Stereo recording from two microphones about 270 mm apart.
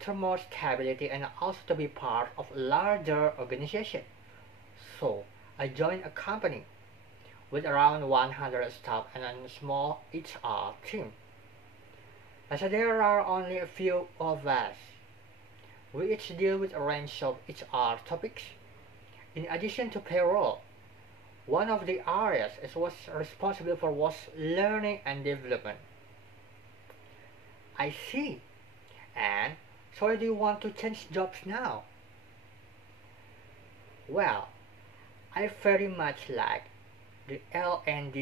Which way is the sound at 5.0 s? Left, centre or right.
Centre.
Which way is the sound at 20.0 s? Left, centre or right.
Centre.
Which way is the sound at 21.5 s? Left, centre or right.
Centre.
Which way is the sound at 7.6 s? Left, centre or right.
Centre.